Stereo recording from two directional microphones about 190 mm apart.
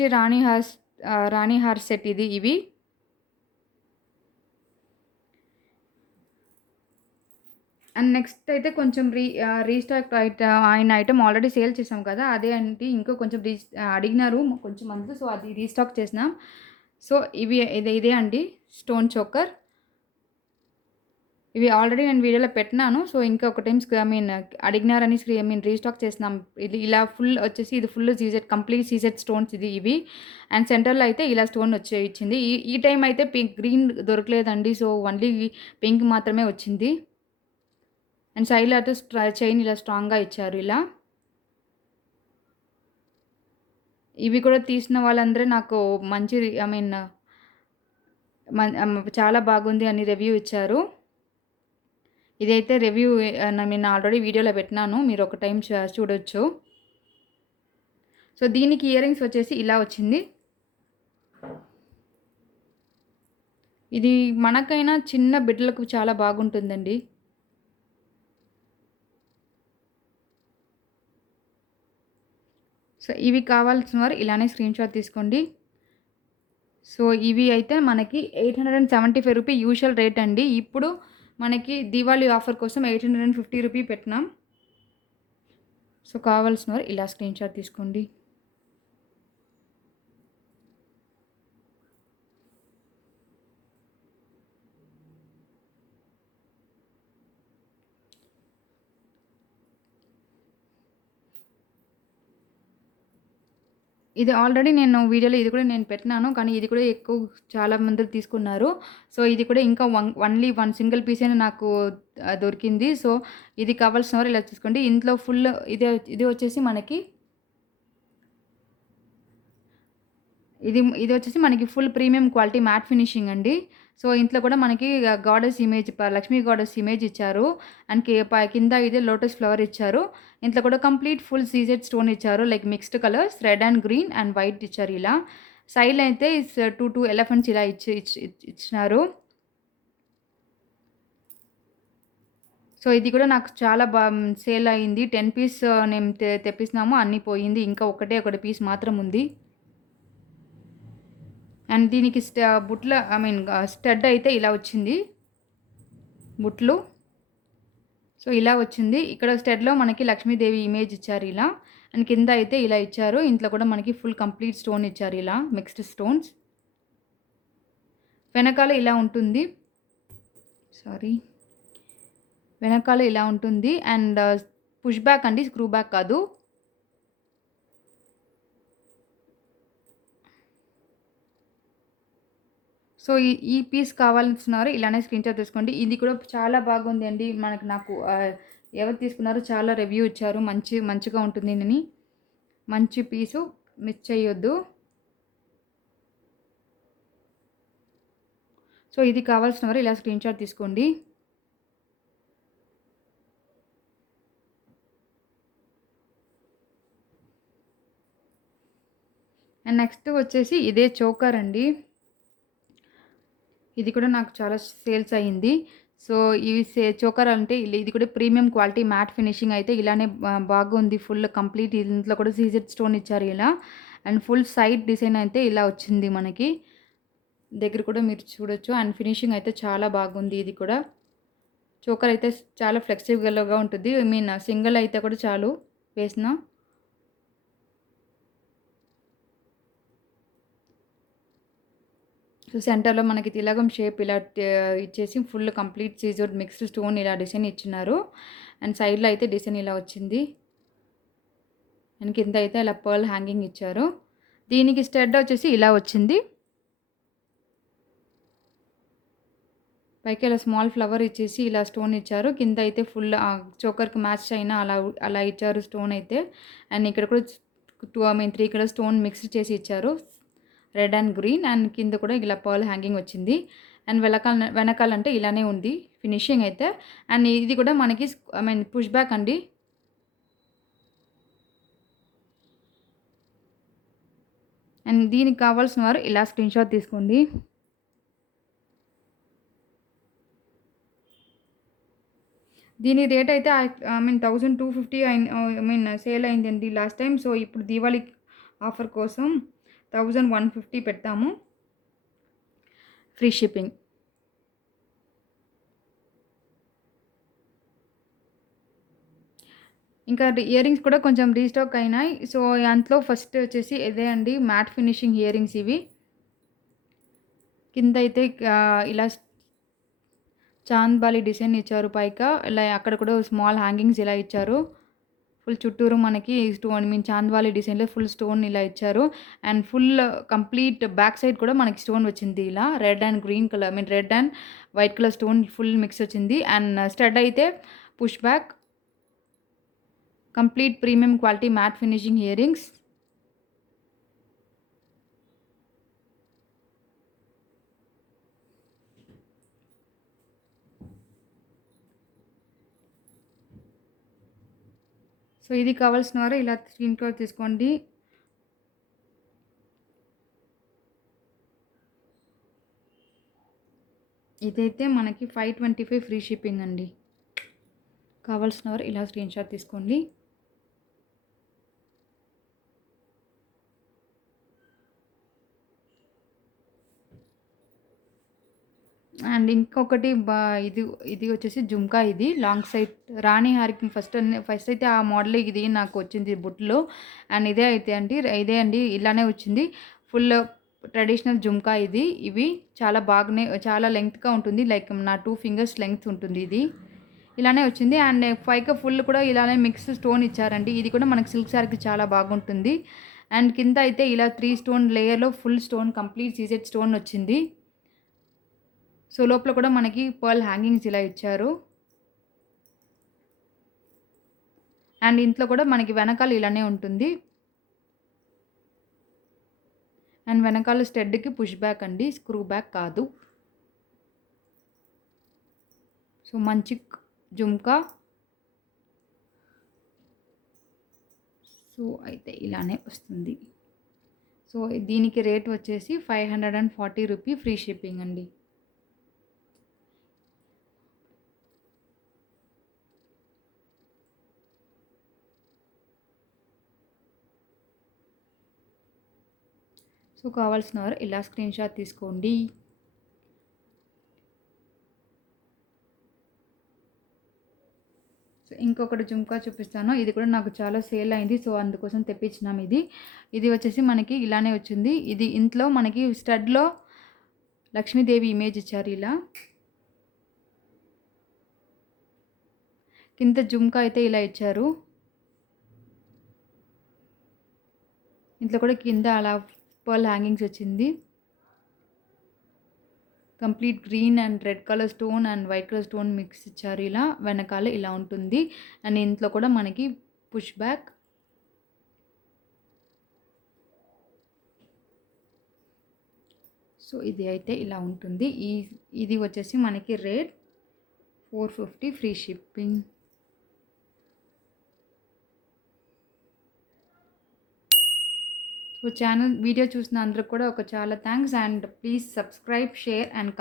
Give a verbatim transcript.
రాణి hour రాణి hour set ఇది. ఇవి and next అయితే కొంచెం రీ రీస్టాక్ ఐటమ్ ఆయన ఐటమ్ ఆల్రెడీ సేల్ చేసాం కదా, అదే అంటే ఇంకో కొంచెం రీ అడిగినారు కొంచెం మంది, సో అది రీస్టాక్ చేసినాం. సో ఇవి ఇదే ఇదే అండి స్టోన్ చోకర్. ఇవి ఆల్రెడీ నేను వీడియోలో పెట్టినాను. సో ఇంకా ఒక time I mean అడిగినారని I mean restock చేసినాం. ఇది ఇలా ఫుల్ వచ్చేసి ఇది ఫుల్ సీజెట్ కంప్లీట్ సీజెట్ స్టోన్స్ ఇది ఇవి. అండ్ సెంటర్లో అయితే ఇలా స్టోన్ వచ్చే ఇచ్చింది. ఈ ఈ టైం అయితే pink green దొరకలేదండి, so only pink మాత్రమే వచ్చింది. అండ్ సైడ్లో అయితే చైన్ ఇలా స్ట్రాంగ్గా ఇచ్చారు ఇలా. ఇవి కూడా తీసిన వాళ్ళందరూ నాకు మంచి ఐ మీన్ చాలా బాగుంది అని రివ్యూ ఇచ్చారు. ఇదైతే రివ్యూ నేను ఆల్రెడీ వీడియోలో పెట్టినాను, మీరు ఒక టైం చూడొచ్చు. సో దీనికి ఇయర్ రింగ్స్ వచ్చేసి ఇలా వచ్చింది. ఇది మనకైనా చిన్న బిడ్డలకు చాలా బాగుంటుందండి. సో ఇవి కావాల్సిన వారు ఇలానే స్క్రీన్ షాట్ తీసుకోండి. సో ఇవి అయితే మనకి eight hundred and seventy five rupee usual rate అండి. ఇప్పుడు మనకి దీవాళీ ఆఫర్ కోసం eight hundred and fifty rupee పెట్టినాం. సో కావాల్సిన వారు ఇలా స్క్రీన్ షాట్ తీసుకోండి. ఇది ఆల్రెడీ నేను వీడియోలో ఇది కూడా నేను పెట్టినాను, కానీ ఇది కూడా ఎక్కువ చాలా మంది తీసుకున్నారు. సో ఇది కూడా ఇంకా one only one single piece అయినా నాకు దొరికింది. సో ఇది కావాల్సిన వారు ఇలా తీసుకోండి. ఇంట్లో ఫుల్ ఇదే ఇది వచ్చేసి మనకి ఇది ఇది వచ్చేసి మనకి full premium quality matte finishing అండి. సో ఇంట్లో కూడా మనకి goddess image Lakshmi goddess image ఇచ్చారు. అండ్ కింద ఇదే లోటస్ ఫ్లవర్ ఇచ్చారు. ఇంట్లో కూడా కంప్లీట్ ఫుల్ సీజెడ్ స్టోన్ ఇచ్చారు, like mixed colours red and green and white ఇచ్చారు ఇలా. సైడ్లో అయితే టూ టూ ఎలిఫెంట్స్ ఇలా ఇచ్చి ఇచ్చినారు. సో ఇది కూడా నాకు చాలా బాగా సేల్ అయింది. టెన్ పీస్ నేను తెప్పిస్తున్నాము, అన్నీ పోయింది, ఇంకా ఒకటే ఒకటి పీస్ మాత్రం ఉంది. అండ్ దీనికి స్ట బుట్ల ఐ మీన్ స్టడ్ అయితే ఇలా వచ్చింది బుట్లు. సో ఇలా వచ్చింది. ఇక్కడ స్టడ్లో మనకి లక్ష్మీదేవి ఇమేజ్ ఇచ్చారు ఇలా. అండ్ కింద అయితే ఇలా ఇచ్చారు. ఇంట్లో కూడా మనకి ఫుల్ కంప్లీట్ స్టోన్ ఇచ్చారు ఇలా మిక్స్డ్ స్టోన్స్. వెనకాల ఇలా ఉంటుంది, సారీ వెనకాల ఇలా ఉంటుంది. అండ్ పుష్ బ్యాక్ అండి, స్క్రూ బ్యాక్ కాదు. సో ఈ ఈ పీస్ కావాల్సినారు ఇలానే స్క్రీన్ షాట్ తీసుకోండి. ఇది కూడా చాలా బాగుంది అండి. మనకు నాకు ఎవరు తీసుకున్నారో చాలా రివ్యూ ఇచ్చారు, మంచి మంచిగా ఉంటుంది అని. మంచి పీసు, మిస్ చేయొద్దు. సో ఇది కావాల్సిన వారు ఇలా స్క్రీన్ షాట్ తీసుకోండి. అండ్ నెక్స్ట్ వచ్చేసి ఇదే చోకర్ అండి. ఇది కూడా నాకు చాలా సేల్స్ అయ్యింది. సో ఇవి సే చోకర్ అంటే ఇది కూడా ప్రీమియం క్వాలిటీ మ్యాట్ ఫినిషింగ్ అయితే ఇలానే బాగుంది. ఫుల్ కంప్లీట్ ఇంట్లో కూడా సీజెడ్ స్టోన్ ఇచ్చారు ఇలా. అండ్ ఫుల్ సైడ్ డిజైన్ అయితే ఇలా వచ్చింది మనకి. దగ్గర కూడా మీరు చూడొచ్చు. అండ్ ఫినిషింగ్ అయితే చాలా బాగుంది. ఇది కూడా చోకర్ అయితే చాలా ఫ్లెక్సిబుల్గా ఉంటుంది. ఐ మీన్ సింగిల్ అయితే కూడా చాలు వేసిన. సో సెంటర్లో మనకి తిలగం షేప్ ఇలా ఇచ్చేసి full complete Caesar mixed stone ఇలా డిజైన్ ఇచ్చినారు. అండ్ సైడ్లో అయితే డిజైన్ ఇలా వచ్చింది. అండ్ కింద అయితే ఇలా పర్ల్ హ్యాంగింగ్ ఇచ్చారు. దీనికి స్టడ్ వచ్చేసి ఇలా వచ్చింది. పైకి ఇలా స్మాల్ ఫ్లవర్ ఇచ్చేసి ఇలా స్టోన్ ఇచ్చారు. కింద అయితే ఫుల్ చోకర్కి మ్యాచ్ అయినా అలా అలా ఇచ్చారు స్టోన్ అయితే. అండ్ ఇక్కడ కూడా two I mean three colour stone mix చేసి ఇచ్చారు, రెడ్ అండ్ గ్రీన్. అండ్ కింద కూడా ఇలా పర్ల్ హ్యాంగింగ్ వచ్చింది. అండ్ వెనకాల వెనకాలంటే ఇలానే ఉంది ఫినిషింగ్ అయితే. అండ్ ఇది కూడా మనకి ఐ మీన్ పుష్ బ్యాక్ అండి. అండ్ దీనికి కావాల్సిన వారు ఇలా స్క్రీన్ షాట్ తీసుకోండి. దీని రేట్ అయితే I mean thousand two fifty I mean sale అయిందండి లాస్ట్ టైం. సో ఇప్పుడు దీవాళీ ఆఫర్ కోసం థౌజండ్ వన్ ఫిఫ్టీ పెడతాము, ఫ్రీ షిప్పింగ్. ఇంకా ఇయర్ రింగ్స్ కూడా కొంచెం రీస్టాక్ అయినాయి. సో దాంట్లో ఫస్ట్ వచ్చేసి ఇదే అండి, మ్యాట్ ఫినిషింగ్ ఇయర్ రింగ్స్ ఇవి. కింద అయితే ఇలా చాంద్బాలి డిజైన్ ఇచ్చారు, పైగా ఇలా అక్కడ కూడా స్మాల్ హ్యాంగింగ్స్ ఇలా ఇచ్చారు. ఫుల్ చుట్టూరు మనకి స్టోన్ మీన్ చాంద్బాలి డిజైన్లో ఫుల్ స్టోన్ ఇలా ఇచ్చారు. And full complete back side కూడా మనకి స్టోన్ వచ్చింది ఇలా red and green colour mean red and white colour stone full mix వచ్చింది. అండ్ స్టడ్ అయితే push back, complete premium quality matte finishing ear rings. So ఇది కావాల్సిన వారు ఇలా స్క్రీన్ షాట్ తీసుకోండి. ఇదైతే మనకి five twenty five free shipping అండి. కావాల్సిన వారు ఇలా స్క్రీన్ షాట్ తీసుకోండి. అండ్ ఇంకొకటి బా ఇది ఇది వచ్చేసి జుమ్కా, ఇది లాంగ్ సైడ్ రాణి హార్కి ఫస్ట్ ఫస్ట్ అయితే ఆ మోడల్ ఇది నాకు వచ్చింది బుట్లో. అండ్ ఇదే అయితే అండి ఇదే అండి ఇలానే వచ్చింది ఫుల్ ట్రెడిషనల్ జుమ్కా ఇది. ఇవి చాలా బాగానే చాలా లెంగ్త్గా ఉంటుంది, లైక్ నా టూ ఫింగర్స్ లెంగ్త్ ఉంటుంది. ఇది ఇలానే వచ్చింది. అండ్ పైగా ఫుల్ కూడా ఇలానే మిక్స్ స్టోన్ ఇచ్చారండి. ఇది కూడా మనకి సిల్క్ సారీకి చాలా బాగుంటుంది. అండ్ కింద అయితే ఇలా త్రీ స్టోన్ లేయర్లో full stone complete CZ stone వచ్చింది. సో లోపల కూడా మనకి పర్ల్ హ్యాంగింగ్స్ ఇలా ఇచ్చారు. అండ్ ఇంట్లో కూడా మనకి వెనకాల ఇలానే ఉంటుంది. అండ్ వెనకాల స్టెడ్కి పుష్ బ్యాక్ అండి, స్క్రూ బ్యాక్ కాదు. సో మంచి జుమ్కా. సో అయితే ఇలానే వస్తుంది. సో దీనికి రేట్ వచ్చేసి five hundred and forty rupee free shipping అండి. సో కావాల్సిన వారు ఇలా స్క్రీన్ షాట్ తీసుకోండి. సో ఇంకొకటి జుమ్కా చూపిస్తాను. ఇది కూడా నాకు చాలా సేల్ అయింది, సో అందుకోసం తెప్పించినాం. ఇది ఇది వచ్చేసి మనకి ఇలానే వచ్చింది. ఇది ఇంట్లో మనకి స్టడ్లో లక్ష్మీదేవి ఇమేజ్ ఇచ్చారు ఇలా. కింద జుమ్కా అయితే ఇలా ఇచ్చారు. ఇంట్లో కూడా కింద అలా పర్ల్ హ్యాంగింగ్స్ వచ్చింది. Complete green and red colour stone and white colour stone mix ఇచ్చారు ఇలా. వెనకాల ఇలా ఉంటుంది. అండ్ ఇంట్లో కూడా మనకి పుష్ బ్యాక్. సో ఇది అయితే ఇలా ఉంటుంది. ఈ ఇది వచ్చేసి మనకి rate four fifty free shipping. So channel video చూసిన అందరికి కూడా ఒక చాలా thanks. And please subscribe, share and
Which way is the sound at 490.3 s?
40° left (ahead or behind).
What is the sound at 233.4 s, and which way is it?
Speech, 30° left (ahead or behind).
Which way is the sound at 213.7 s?
40° left (ahead or behind).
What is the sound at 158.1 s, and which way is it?
A woman's voice, 35° left (ahead or behind).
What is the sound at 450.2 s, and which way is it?
A woman's voice, 35° left (ahead or behind).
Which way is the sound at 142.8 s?
40° left (ahead or behind).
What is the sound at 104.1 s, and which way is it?
Speech, 40° left (ahead or behind).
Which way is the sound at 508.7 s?
35° left (ahead or behind).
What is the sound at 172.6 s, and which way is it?
Speech, 40° left (ahead or behind).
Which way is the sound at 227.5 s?
25° left (ahead or behind).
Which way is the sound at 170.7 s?
35° left (ahead or behind).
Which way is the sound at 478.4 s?
40° left (ahead or behind).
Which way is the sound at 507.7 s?
Centre (ahead or behind).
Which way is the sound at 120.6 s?
40° left (ahead or behind).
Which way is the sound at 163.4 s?
35° left (ahead or behind).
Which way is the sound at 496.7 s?
50° left (ahead or behind).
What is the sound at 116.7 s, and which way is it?
Speech, 15° left (ahead or behind).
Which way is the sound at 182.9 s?
40° left (ahead or behind).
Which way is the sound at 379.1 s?
45° left (ahead or behind).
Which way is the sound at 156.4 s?
40° left (ahead or behind).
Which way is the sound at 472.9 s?
35° left (ahead or behind).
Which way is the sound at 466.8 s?
40° left (ahead or behind).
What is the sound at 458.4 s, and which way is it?
Speech, 50° left (ahead or behind).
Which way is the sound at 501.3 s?
45° left (ahead or behind).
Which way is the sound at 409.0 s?
40° left (ahead or behind).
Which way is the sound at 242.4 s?
30° left (ahead or behind).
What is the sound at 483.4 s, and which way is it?
A woman's voice, 35° left (ahead or behind).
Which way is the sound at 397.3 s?
40° left (ahead or behind).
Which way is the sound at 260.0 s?
30° left (ahead or behind).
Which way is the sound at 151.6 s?
35° left (ahead or behind).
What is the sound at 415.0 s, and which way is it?
A woman's voice, 40° left (ahead or behind).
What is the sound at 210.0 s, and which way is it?
A woman's voice, 45° left (ahead or behind).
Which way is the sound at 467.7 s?
40° left (ahead or behind).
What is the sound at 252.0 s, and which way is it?
A woman's voice, 25° left (ahead or behind).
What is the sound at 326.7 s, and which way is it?
Speech, 35° left (ahead or behind).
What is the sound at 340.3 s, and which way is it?
Speech, 35° left (ahead or behind).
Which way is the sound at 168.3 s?
35° left (ahead or behind).